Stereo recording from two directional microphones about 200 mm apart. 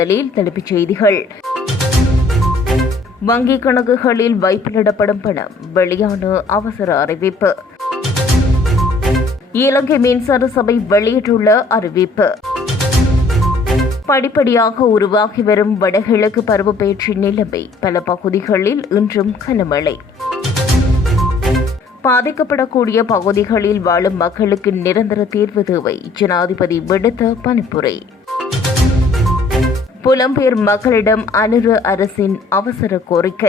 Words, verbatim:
தலைப்புச் செய்திகள். வங்கிக் கணக்குகளில் வைப்பிலிடப்படும் பணம் வெளியான அவசர அறிவிப்பு. இலங்கை மின்சார சபை வெளியிட்டுள்ள அறிவிப்பு. படிப்படியாக உருவாகி வரும் வடகிழக்கு பருவப்பெயர்ச்சி நிலைமை, பல பகுதிகளில் இன்றும் கனமழை. பாதிக்கப்படக்கூடிய பகுதிகளில் வாழும் மக்களுக்கு நிரந்தர தீர்வு தேவை, ஜனாதிபதி விடுத்த பணிப்புரை. புலம்பெயர் மக்களிடம் அனுர அரசின் அவசர கோரிக்கை.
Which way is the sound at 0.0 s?
15° left (ahead or behind).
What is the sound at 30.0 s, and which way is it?
Speech, 20° left (ahead or behind).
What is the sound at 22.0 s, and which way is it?
Speech, 10° left (ahead or behind).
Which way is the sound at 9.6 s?
15° left (ahead or behind).